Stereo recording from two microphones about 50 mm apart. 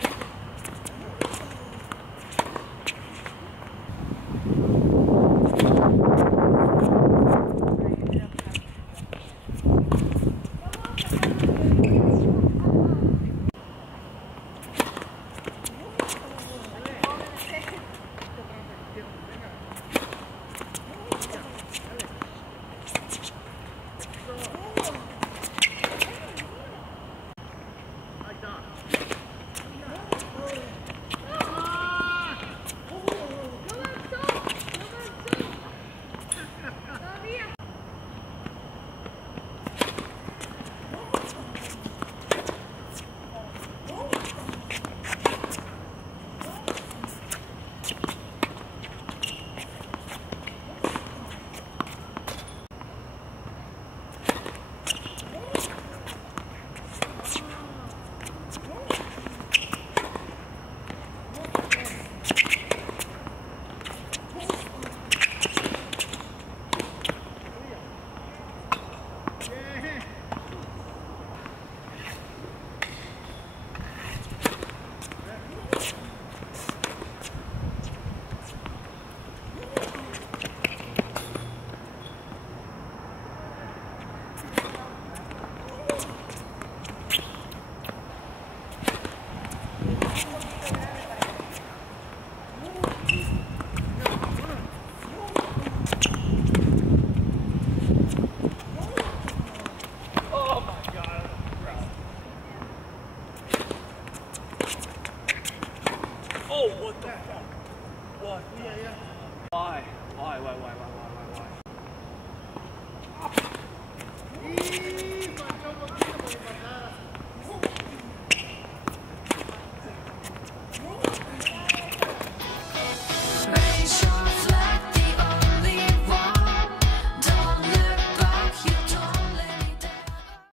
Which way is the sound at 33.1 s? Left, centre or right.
Centre.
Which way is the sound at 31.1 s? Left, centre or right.
Right.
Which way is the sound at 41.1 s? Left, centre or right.
Centre.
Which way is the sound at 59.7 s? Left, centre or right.
Centre.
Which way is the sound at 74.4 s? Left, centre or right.
Centre.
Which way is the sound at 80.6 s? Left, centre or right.
Left.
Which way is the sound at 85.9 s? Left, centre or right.
Centre.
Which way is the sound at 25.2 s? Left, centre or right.
Centre.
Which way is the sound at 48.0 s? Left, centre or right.
Right.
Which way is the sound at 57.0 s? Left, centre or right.
Centre.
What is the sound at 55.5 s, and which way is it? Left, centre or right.
Shuffle, centre.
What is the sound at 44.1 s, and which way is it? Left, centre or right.
Walk, centre.